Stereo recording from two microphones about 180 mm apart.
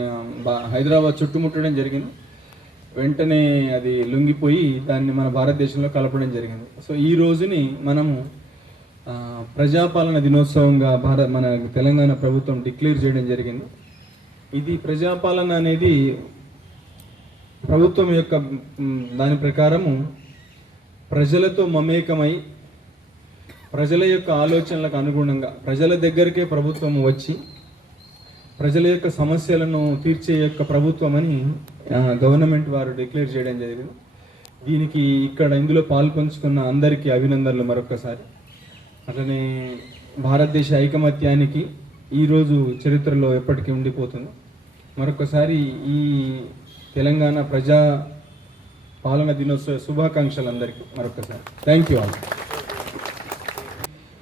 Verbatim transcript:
హైదరాబాద్ చుట్టుముట్టడం జరిగింది. వెంటనే అది లొంగిపోయి దాన్ని మన భారతదేశంలో కలపడం జరిగింది. సో ఈ రోజుని మనము ప్రజాపాలన దినోత్సవంగా భారత మన తెలంగాణ ప్రభుత్వం డిక్లేర్ చేయడం జరిగింది. ఇది ప్రజాపాలన అనేది ప్రభుత్వం యొక్క దాని ప్రకారము ప్రజలతో మమేకమై ప్రజల యొక్క ఆలోచనలకు అనుగుణంగా ప్రజల దగ్గరికే ప్రభుత్వం వచ్చి ప్రజల యొక్క సమస్యలను తీర్చే యొక్క ప్రభుత్వం అని గవర్నమెంట్ వారు డిక్లేర్ చేయడం జరిగింది. దీనికి ఇక్కడ ఇందులో పాల్పంచుకున్న అందరికీ అభినందనలు మరొకసారి. అట్లనే భారతదేశ ఐకమత్యానికి ఈరోజు చరిత్రలో ఎప్పటికీ ఉండిపోతుంది. మరొకసారి ఈ తెలంగాణ ప్రజా పాలన దినోత్సవ శుభాకాంక్షలు అందరికీ మరొకసారి. Thank you all.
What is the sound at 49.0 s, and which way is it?
Speech, 40° right (ahead or behind).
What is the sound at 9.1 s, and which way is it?
Speech, 30° right (ahead or behind).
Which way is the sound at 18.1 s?
30° right (ahead or behind).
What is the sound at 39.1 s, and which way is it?
Speech, 35° right (ahead or behind).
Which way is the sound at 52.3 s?
50° right (ahead or behind).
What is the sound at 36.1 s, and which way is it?
Speech, 35° right (ahead or behind).